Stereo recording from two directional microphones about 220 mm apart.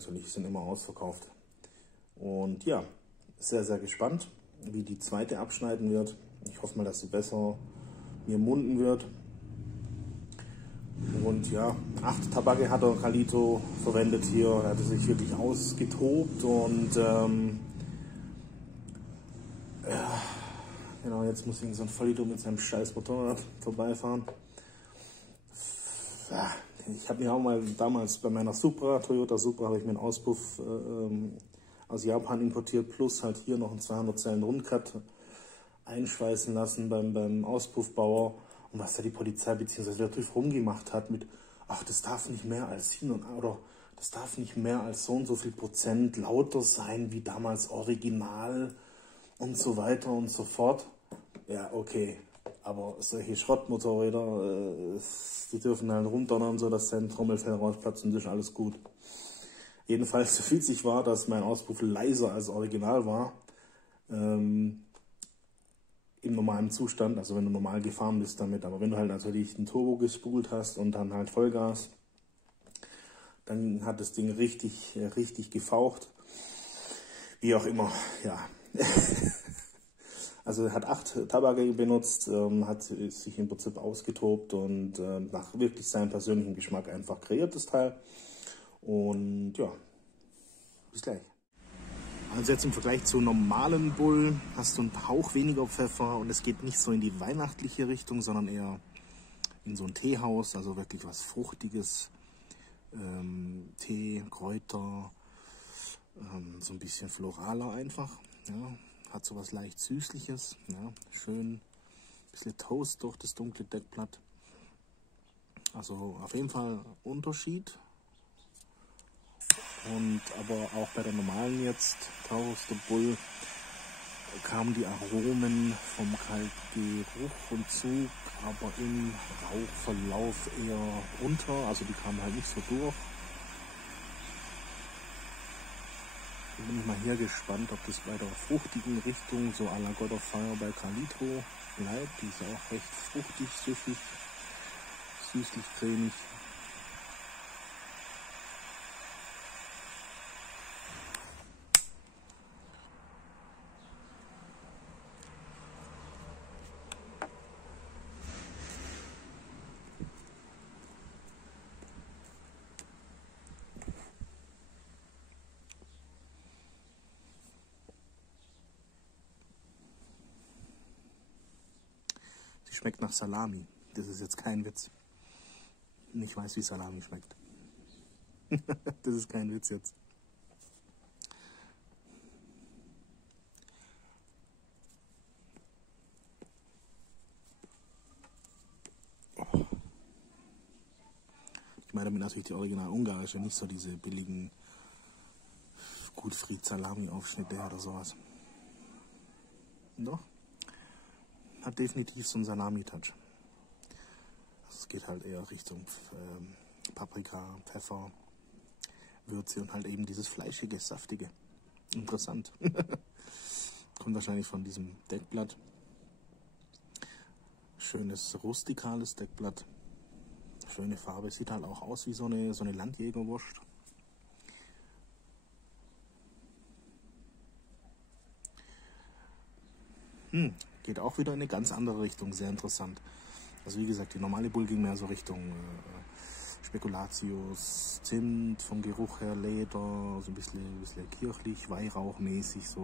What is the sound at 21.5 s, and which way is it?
A man's voice, centre (ahead or behind).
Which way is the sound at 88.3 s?
15° right (ahead or behind).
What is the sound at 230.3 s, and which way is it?
Speech, 15° right (ahead or behind).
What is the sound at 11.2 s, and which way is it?
Speech, 15° right (ahead or behind).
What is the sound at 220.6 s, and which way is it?
Vehicle, 15° right (ahead or behind).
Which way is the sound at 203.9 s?
15° right (ahead or behind).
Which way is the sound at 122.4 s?
Centre (ahead or behind).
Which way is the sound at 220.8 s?
15° right (ahead or behind).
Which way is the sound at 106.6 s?
15° right (ahead or behind).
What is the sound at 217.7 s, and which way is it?
Speech, 20° right (ahead or behind).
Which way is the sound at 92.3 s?
15° right (ahead or behind).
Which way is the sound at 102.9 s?
20° right (ahead or behind).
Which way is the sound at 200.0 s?
15° right (ahead or behind).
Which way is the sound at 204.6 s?
15° right (ahead or behind).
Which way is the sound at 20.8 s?
15° right (ahead or behind).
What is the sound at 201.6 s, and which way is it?
Speech, 15° right (ahead or behind).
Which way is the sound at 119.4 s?
Centre (ahead or behind).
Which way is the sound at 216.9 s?
15° right (ahead or behind).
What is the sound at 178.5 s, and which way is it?
Speech, 15° right (ahead or behind).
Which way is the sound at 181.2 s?
20° right (ahead or behind).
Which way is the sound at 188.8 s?
35° right (ahead or behind).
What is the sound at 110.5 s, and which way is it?
Speech, 15° right (ahead or behind).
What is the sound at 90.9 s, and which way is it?
Speech, 15° right (ahead or behind).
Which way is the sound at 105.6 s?
10° right (ahead or behind).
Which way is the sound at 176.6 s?
15° right (ahead or behind).